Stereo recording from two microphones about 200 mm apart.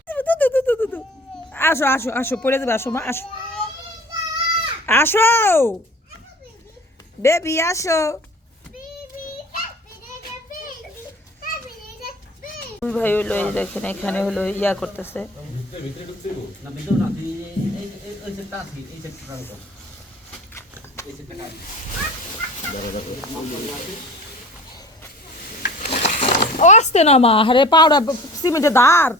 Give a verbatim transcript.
আসো আসো আসো পড়ে দেবে আসো মা আসো আসো বেবি আসো ভাই হলো এই দেখেন এখানে হলো ইয়া করতেছে আসতে না মা আরে পাউডার সিমেন্টে দাঁড়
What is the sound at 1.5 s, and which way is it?
Speech, 10° left (ahead or behind).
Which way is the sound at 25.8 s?
35° left (ahead or behind).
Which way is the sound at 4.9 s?
10° left (ahead or behind).